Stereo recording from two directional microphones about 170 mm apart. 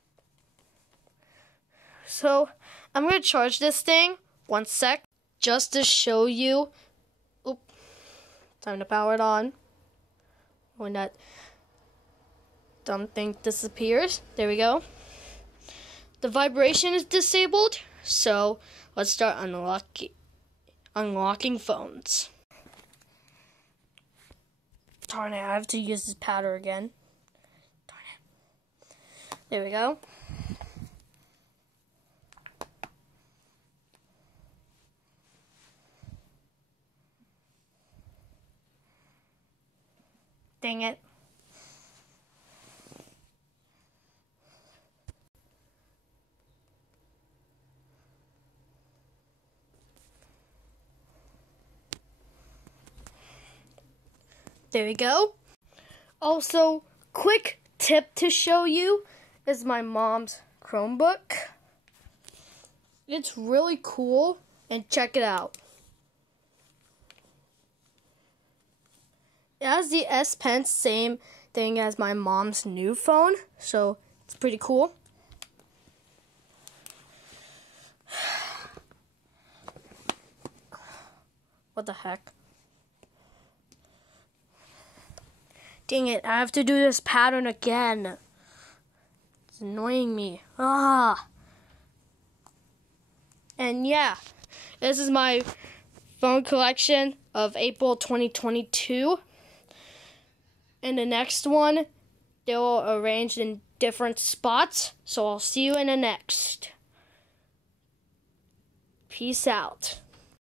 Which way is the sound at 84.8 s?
5° right (ahead or behind).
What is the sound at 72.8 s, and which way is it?
Speech, 40° right (ahead or behind).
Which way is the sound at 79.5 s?
25° right (ahead or behind).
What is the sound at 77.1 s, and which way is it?
Gasp, 35° right (ahead or behind).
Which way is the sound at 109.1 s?
10° right (ahead or behind).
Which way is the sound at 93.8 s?
Centre (ahead or behind).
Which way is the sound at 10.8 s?
Centre (ahead or behind).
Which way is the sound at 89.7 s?
5° right (ahead or behind).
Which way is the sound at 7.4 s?
5° right (ahead or behind).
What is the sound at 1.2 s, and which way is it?
Speech, 15° right (ahead or behind).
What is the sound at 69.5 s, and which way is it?
A woman's voice, 25° right (ahead or behind).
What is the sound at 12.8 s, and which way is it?
A woman's voice, 5° right (ahead or behind).